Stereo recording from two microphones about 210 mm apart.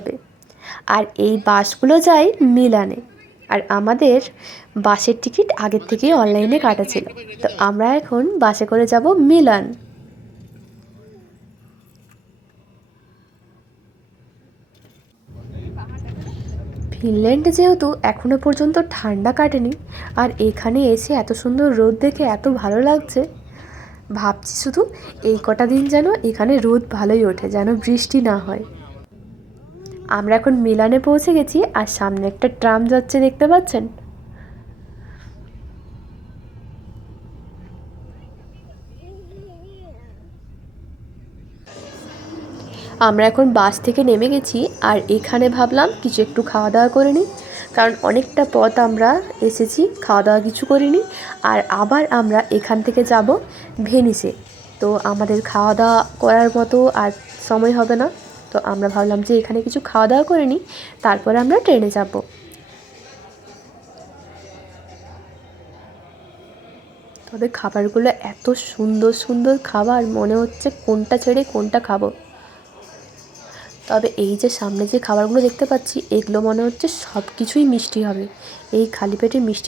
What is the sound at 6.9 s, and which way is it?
A woman's voice, 40° right (ahead or behind).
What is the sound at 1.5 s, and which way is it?
A woman's voice, 5° right (ahead or behind).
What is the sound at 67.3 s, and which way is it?
Speech, 10° right (ahead or behind).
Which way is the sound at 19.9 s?
10° right (ahead or behind).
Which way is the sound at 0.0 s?
10° right (ahead or behind).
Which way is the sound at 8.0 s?
5° left (ahead or behind).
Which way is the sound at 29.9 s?
10° right (ahead or behind).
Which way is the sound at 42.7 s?
Centre (ahead or behind).